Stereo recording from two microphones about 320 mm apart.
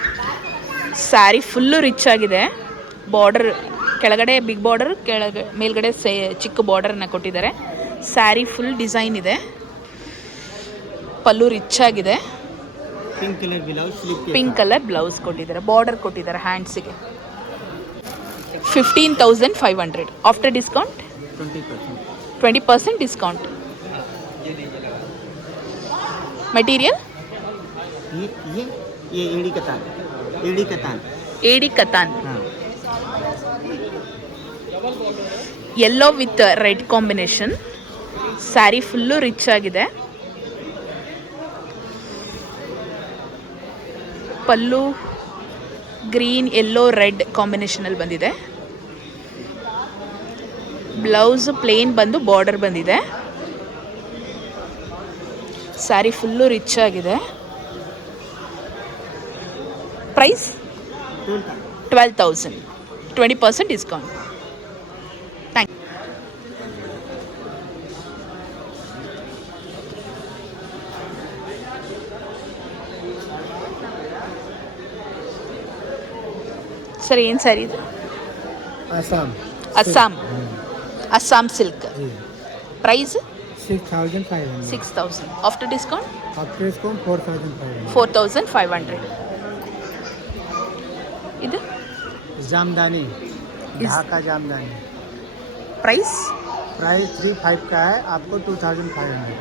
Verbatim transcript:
Sari full rich ಆಗಿದೆ. Border ಕೆಳಗಡೆ big border, ಕೆಳಗಡೆ ಮೇಲ್ಗಡೆ ಸೇ ಚಿಕ್ಕ ಬಾರ್ಡರನ್ನು ಕೊಟ್ಟಿದ್ದಾರೆ. ಸ್ಯಾರಿ ಫುಲ್ ಡಿಸೈನ್ ಇದೆ. ಪಲ್ಲು ರಿಚ್ ಆಗಿದೆ. Pink colour blouse pink colour blouse ಕೊಟ್ಟಿದ್ದಾರೆ. ಬಾರ್ಡರ್ ಕೊಟ್ಟಿದ್ದಾರೆ ಹ್ಯಾಂಡ್ಸಿಗೆ. Fifteen thousand five hundred after discount twenty percent discount. Material ये ये ये एड़ी कतान एड़ी कतान एड़ी कतान yellow with red combination. Sari फुल्लू rich आगिदे. Pallu green yellow red combination अल्ली बंदिदे. ब्लौस plane बंदु border बंदिदे. Sari full rich ಆಗಿದೆ. Price twelve thousand twenty percent discount. Thank sir. ಏನು ಸ್ಯಾರಿ ಇದು? Assam Assam Assam silk. Price six thousand five hundred. six thousand. After discount? After discount four thousand five hundred. four thousand five hundred. Idu? Jamdani. Dhaka jamdani. Price? Price three five का है, आपको two thousand five hundred.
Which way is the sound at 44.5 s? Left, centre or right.
Centre.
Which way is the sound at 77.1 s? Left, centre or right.
Centre.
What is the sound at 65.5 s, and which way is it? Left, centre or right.
A woman's voice, centre.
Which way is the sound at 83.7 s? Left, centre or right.
Centre.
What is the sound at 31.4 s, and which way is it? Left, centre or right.
Speech, centre.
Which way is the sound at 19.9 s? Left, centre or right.
Centre.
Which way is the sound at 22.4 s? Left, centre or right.
Centre.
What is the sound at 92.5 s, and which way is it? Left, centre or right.
A woman's voice, centre.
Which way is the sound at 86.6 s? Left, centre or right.
Centre.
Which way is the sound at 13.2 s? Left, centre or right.
Left.